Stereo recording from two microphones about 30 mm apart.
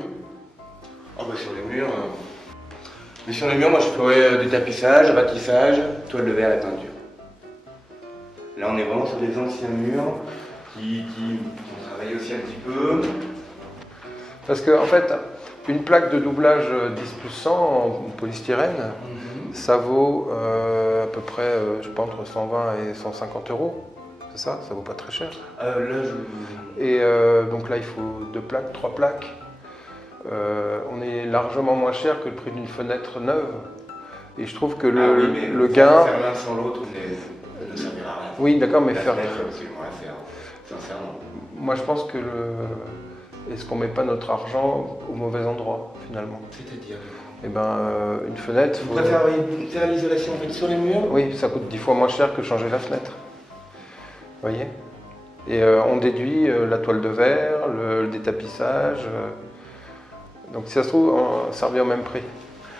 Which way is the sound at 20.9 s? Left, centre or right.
Centre.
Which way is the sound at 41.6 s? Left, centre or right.
Left.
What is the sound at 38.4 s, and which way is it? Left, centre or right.
A man's voice, left.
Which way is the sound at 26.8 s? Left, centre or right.
Left.